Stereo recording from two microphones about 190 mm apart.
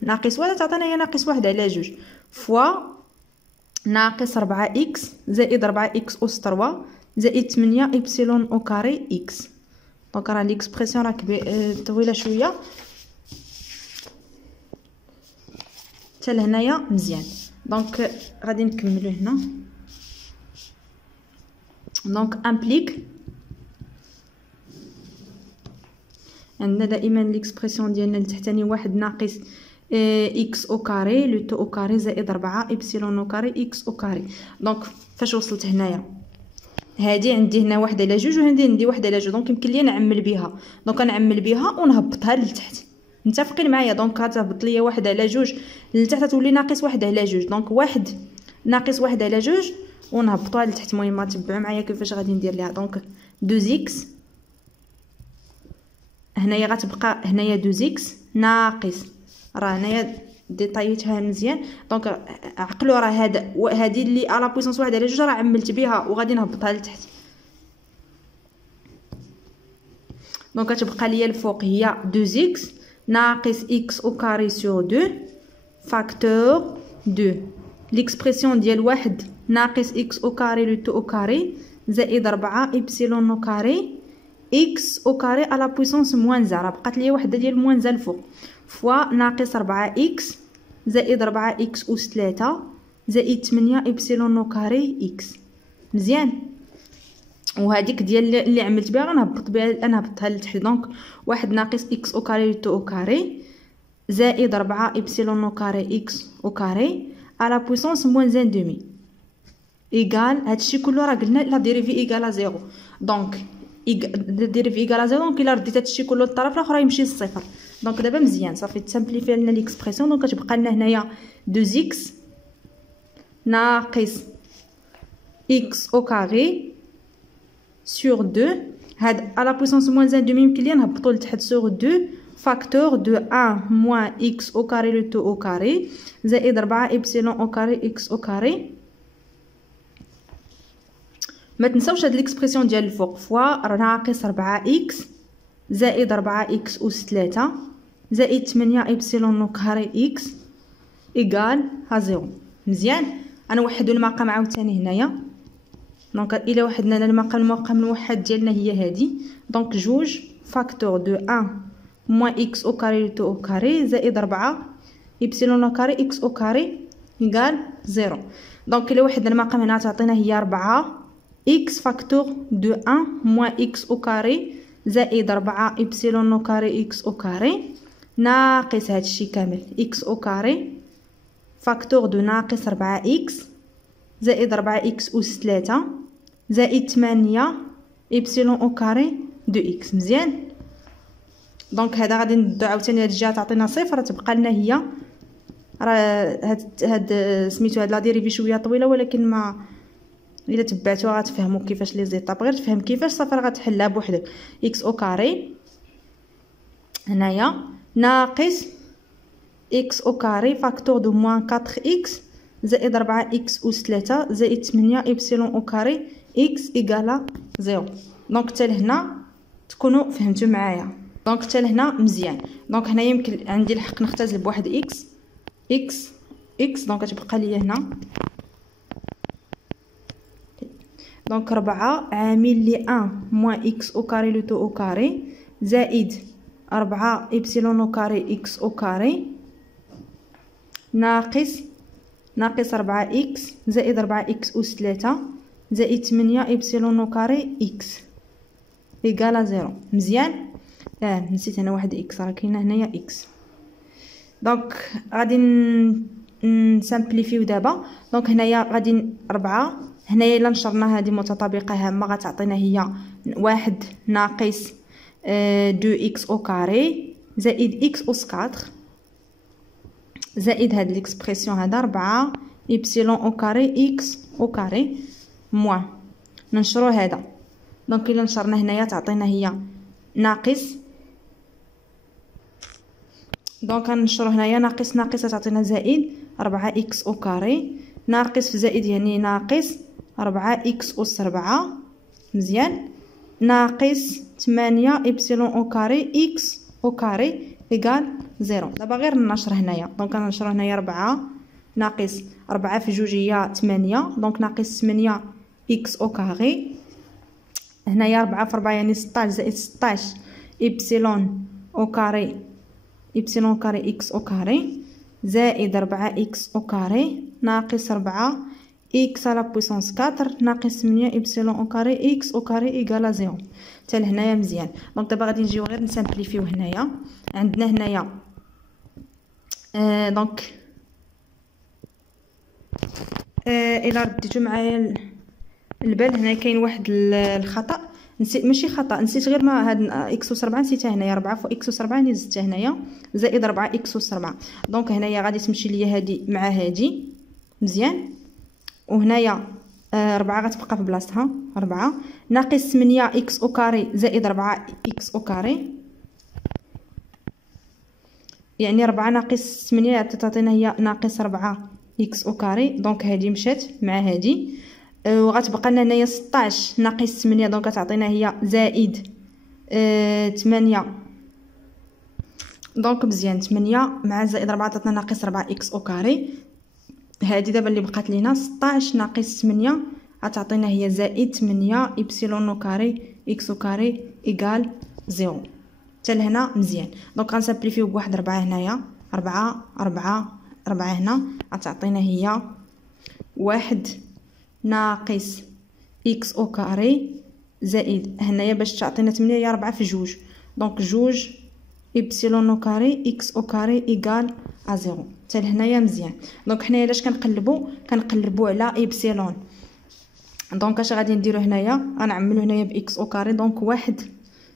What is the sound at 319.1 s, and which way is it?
A woman's voice, 5° left (ahead or behind).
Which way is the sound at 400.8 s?
20° left (ahead or behind).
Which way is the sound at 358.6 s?
5° left (ahead or behind).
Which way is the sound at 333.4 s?
15° left (ahead or behind).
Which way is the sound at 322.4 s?
Centre (ahead or behind).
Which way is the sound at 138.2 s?
Centre (ahead or behind).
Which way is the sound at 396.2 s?
5° left (ahead or behind).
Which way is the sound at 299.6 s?
Centre (ahead or behind).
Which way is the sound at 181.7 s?
Centre (ahead or behind).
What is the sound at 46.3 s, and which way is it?
A woman's voice, 5° left (ahead or behind).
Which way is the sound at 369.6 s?
Centre (ahead or behind).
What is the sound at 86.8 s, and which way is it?
A woman's voice, 5° right (ahead or behind).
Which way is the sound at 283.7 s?
Centre (ahead or behind).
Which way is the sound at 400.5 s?
5° left (ahead or behind).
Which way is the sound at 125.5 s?
5° right (ahead or behind).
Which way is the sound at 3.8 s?
10° left (ahead or behind).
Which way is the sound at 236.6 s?
5° left (ahead or behind).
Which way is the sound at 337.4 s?
Centre (ahead or behind).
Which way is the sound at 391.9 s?
Centre (ahead or behind).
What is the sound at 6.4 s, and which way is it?
Speech, 10° left (ahead or behind).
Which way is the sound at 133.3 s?
10° left (ahead or behind).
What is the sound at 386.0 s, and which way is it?
Speech, centre (ahead or behind).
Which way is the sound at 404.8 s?
20° left (ahead or behind).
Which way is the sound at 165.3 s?
5° right (ahead or behind).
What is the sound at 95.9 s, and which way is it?
Speech, 5° left (ahead or behind).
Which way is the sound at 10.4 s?
5° left (ahead or behind).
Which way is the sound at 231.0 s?
Centre (ahead or behind).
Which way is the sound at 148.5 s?
5° right (ahead or behind).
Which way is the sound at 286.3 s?
10° left (ahead or behind).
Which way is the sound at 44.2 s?
15° left (ahead or behind).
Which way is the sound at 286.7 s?
5° right (ahead or behind).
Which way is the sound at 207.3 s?
Centre (ahead or behind).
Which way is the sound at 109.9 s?
5° right (ahead or behind).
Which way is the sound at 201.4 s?
5° left (ahead or behind).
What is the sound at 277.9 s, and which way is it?
A woman's voice, 20° left (ahead or behind).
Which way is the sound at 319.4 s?
5° right (ahead or behind).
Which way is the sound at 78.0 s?
5° right (ahead or behind).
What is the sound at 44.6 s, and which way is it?
A woman's voice, 5° left (ahead or behind).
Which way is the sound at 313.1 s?
5° right (ahead or behind).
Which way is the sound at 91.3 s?
5° left (ahead or behind).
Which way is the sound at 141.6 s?
5° right (ahead or behind).